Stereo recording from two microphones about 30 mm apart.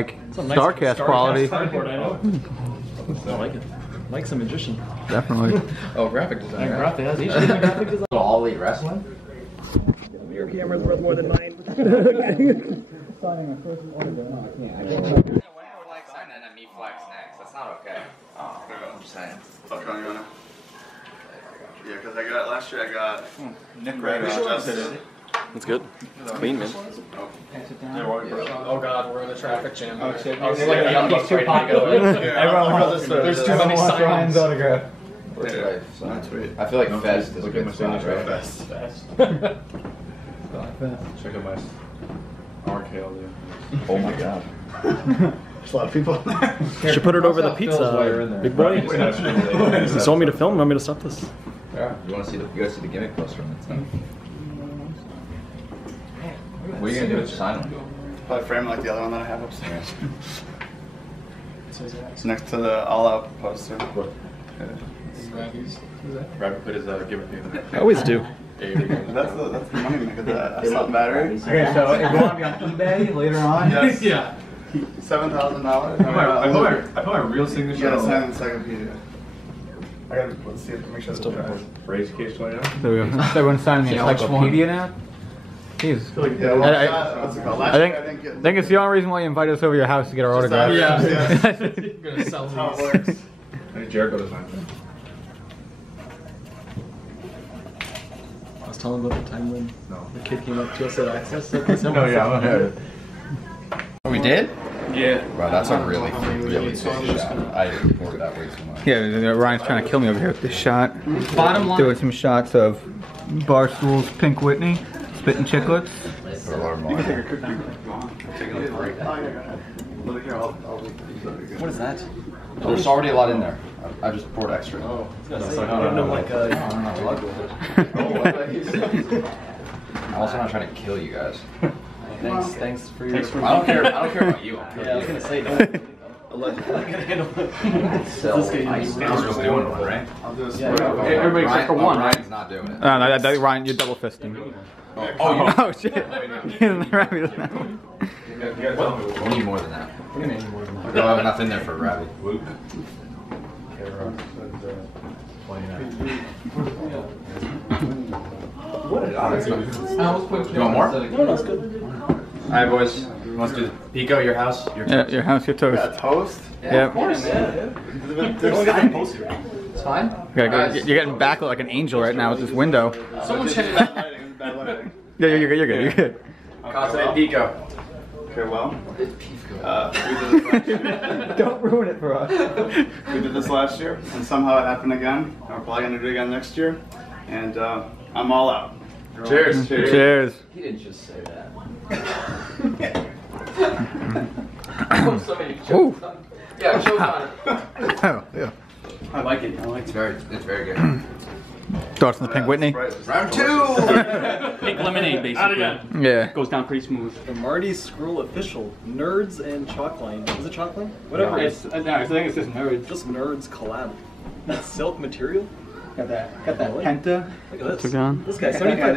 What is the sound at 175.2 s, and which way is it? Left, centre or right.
Speech, right.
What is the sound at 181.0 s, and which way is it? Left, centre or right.
Speech, right.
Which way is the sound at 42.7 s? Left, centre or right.
Centre.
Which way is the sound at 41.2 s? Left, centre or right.
Centre.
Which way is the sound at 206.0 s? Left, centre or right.
Centre.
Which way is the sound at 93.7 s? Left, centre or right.
Right.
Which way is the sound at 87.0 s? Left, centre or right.
Centre.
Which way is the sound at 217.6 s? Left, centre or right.
Left.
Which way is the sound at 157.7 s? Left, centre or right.
Right.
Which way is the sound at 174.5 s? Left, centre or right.
Centre.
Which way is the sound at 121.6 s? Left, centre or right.
Left.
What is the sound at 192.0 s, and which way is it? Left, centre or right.
Speech, centre.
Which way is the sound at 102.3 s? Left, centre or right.
Centre.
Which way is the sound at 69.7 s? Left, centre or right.
Centre.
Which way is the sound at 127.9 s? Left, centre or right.
Centre.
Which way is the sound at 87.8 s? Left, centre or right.
Centre.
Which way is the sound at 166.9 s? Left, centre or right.
Centre.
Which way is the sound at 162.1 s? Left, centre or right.
Centre.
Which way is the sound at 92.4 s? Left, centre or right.
Centre.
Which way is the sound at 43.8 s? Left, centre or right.
Centre.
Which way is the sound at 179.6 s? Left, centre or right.
Centre.